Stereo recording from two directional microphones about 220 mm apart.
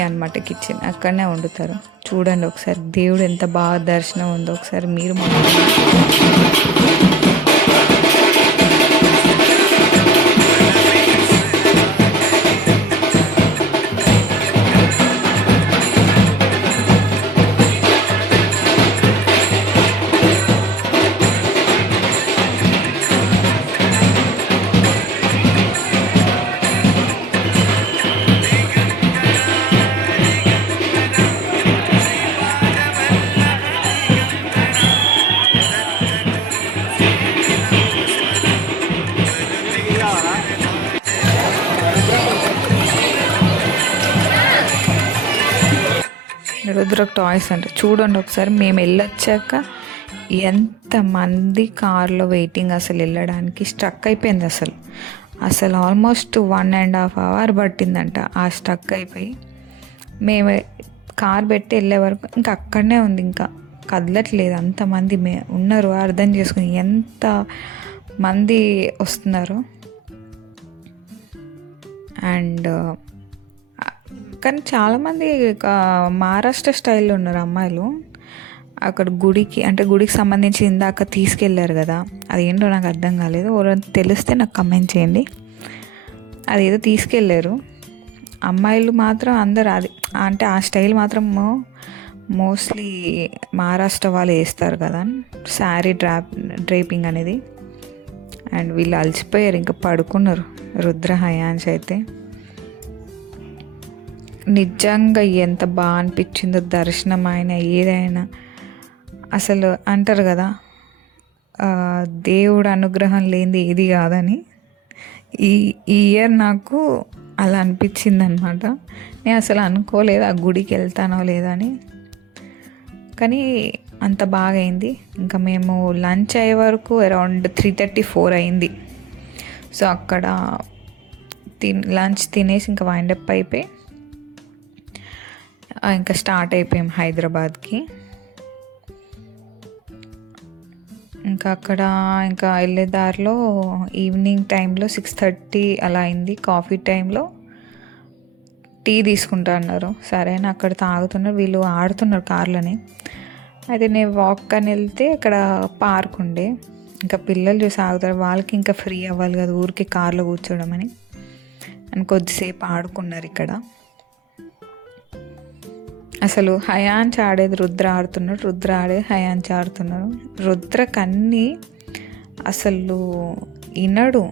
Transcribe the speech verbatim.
అన్నమాట కిచెన్, అక్కడనే వండుతారు. చూడండి ఒకసారి దేవుడు ఎంత బాగా దర్శనం ఉందో ఒకసారి మీరు రుద్రక్ టాయ్స్ అంటే చూడండి ఒకసారి. మేము వెళ్ళొచ్చాక ఎంతమంది కార్లో వెయిటింగ్, అసలు వెళ్ళడానికి స్ట్రక్ అయిపోయింది. అసలు అసలు almost one and half hour పట్టిందంట ఆ స్ట్రక్ అయిపోయి. మేము కార్ పెట్టి వెళ్ళే వరకు ఇంకా అక్కడనే ఉంది, ఇంకా కదలట్లేదు. అంతమంది మే ఉన్నారు. అర్థం చేసుకుని ఎంత మంది వస్తున్నారు. అండ్ కానీ చాలామంది మహారాష్ట్ర స్టైల్లో ఉన్నారు అమ్మాయిలు. అక్కడ గుడికి అంటే గుడికి సంబంధించి ఇందాక తీసుకెళ్ళారు కదా, అదేంటో నాకు అర్థం కాలేదు. ఎవరైనా తెలిస్తే నాకు కమెంట్ చేయండి. అదేదో తీసుకెళ్ళారు. అమ్మాయిలు మాత్రం అందరు అది అంటే ఆ స్టైల్ మాత్రం మోస్ట్లీ మహారాష్ట్ర వాళ్ళు వేస్తారు కదా శారీ డ్రాప్ డ్రైపింగ్ అనేది. అండ్ వీళ్ళు అలసిపోయారు, ఇంకా పడుకున్నారు. రుద్ర హయాన్స్ అయితే నిజంగా ఎంత బాగా అనిపించిందో దర్శనం అయినా ఏదైనా. అసలు అంటారు కదా దేవుడు అనుగ్రహం లేనిది ఏది కాదని. ఈ ఇయర్ నాకు అలా అనిపించింది అనమాట. నేను అసలు అనుకోలేదు ఆ గుడికి వెళ్తానో లేదని, కానీ అంత బాగా అయింది. ఇంకా మేము లంచ్ అయ్యే వరకు అరౌండ్ త్రీ థర్టీ ఫోర్ అయింది. సో అక్కడ తిన్ లంచ్ తినేసి ఇంకా వైండప్ అయిపోయి ఇంకా స్టార్ట్ అయిపోయాం హైదరాబాద్కి. ఇంకా అక్కడ ఇంకా వెళ్ళే దారిలో ఈవినింగ్ టైంలో సిక్స్ థర్టీ అలా అయింది. కాఫీ టైంలో టీ తీసుకుంటా అన్నారు. సరే అని అక్కడ తాగుతున్నారు, వీళ్ళు ఆడుతున్నారు కార్లని. అయితే నేను వాక్ అని వెళ్తే అక్కడ పార్క్ ఉండే, ఇంకా పిల్లలు చూసి ఆగుతారు, వాళ్ళకి ఇంకా ఫ్రీ అవ్వాలి కదా ఊరికి కార్లో కూర్చోవడం అని అని కొద్దిసేపు ఆడుకున్నారు ఇక్కడ. అసలు హయాన్స్ ఆడేది రుద్ర ఆడుతున్నాడు, రుద్ర ఆడేది హయాన్స్ ఆడుతున్నారు. రుద్ర కన్నీ అసలు వినడు,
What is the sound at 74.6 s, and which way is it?
Speech, 45° right (ahead or behind).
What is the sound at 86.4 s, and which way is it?
Speech, 45° right (ahead or behind).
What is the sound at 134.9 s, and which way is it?
Speech, 45° right (ahead or behind).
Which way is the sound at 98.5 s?
45° right (ahead or behind).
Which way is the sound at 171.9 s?
45° right (ahead or behind).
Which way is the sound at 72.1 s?
45° right (ahead or behind).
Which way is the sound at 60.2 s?
45° right (ahead or behind).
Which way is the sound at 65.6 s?
40° right (ahead or behind).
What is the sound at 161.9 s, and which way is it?
Speech, 40° right (ahead or behind).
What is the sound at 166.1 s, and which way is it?
Speech, 45° right (ahead or behind).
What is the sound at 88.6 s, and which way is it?
A woman's voice, 45° right (ahead or behind).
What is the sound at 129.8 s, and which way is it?
Speech, 45° right (ahead or behind).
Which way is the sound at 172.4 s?
45° right (ahead or behind).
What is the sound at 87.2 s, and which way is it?
A woman's voice, 45° right (ahead or behind).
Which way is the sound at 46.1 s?
45° right (ahead or behind).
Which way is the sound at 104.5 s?
45° right (ahead or behind).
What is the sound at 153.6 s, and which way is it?
Speech, 45° right (ahead or behind).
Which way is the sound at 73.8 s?
45° right (ahead or behind).